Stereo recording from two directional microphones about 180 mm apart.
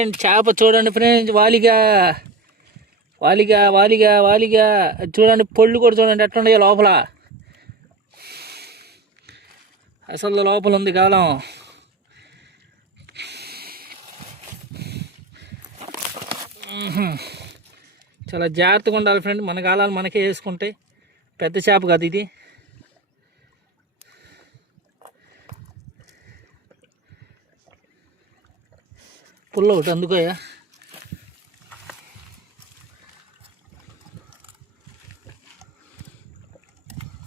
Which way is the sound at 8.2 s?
60° right (ahead or behind).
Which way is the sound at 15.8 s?
35° right (ahead or behind).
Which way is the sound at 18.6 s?
70° right (ahead or behind).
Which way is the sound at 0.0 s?
40° right (ahead or behind).